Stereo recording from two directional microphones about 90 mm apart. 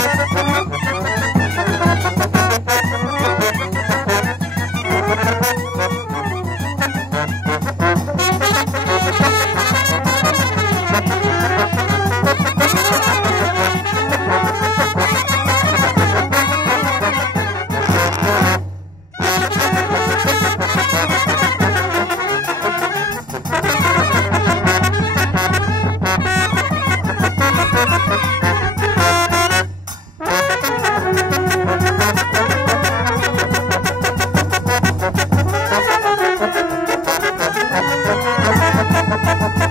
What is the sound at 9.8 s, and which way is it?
Music, 25° right (ahead or behind).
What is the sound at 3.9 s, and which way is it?
Music, 35° right (ahead or behind).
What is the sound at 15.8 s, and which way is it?
Music, 35° right (ahead or behind).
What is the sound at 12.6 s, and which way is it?
Music, 25° right (ahead or behind).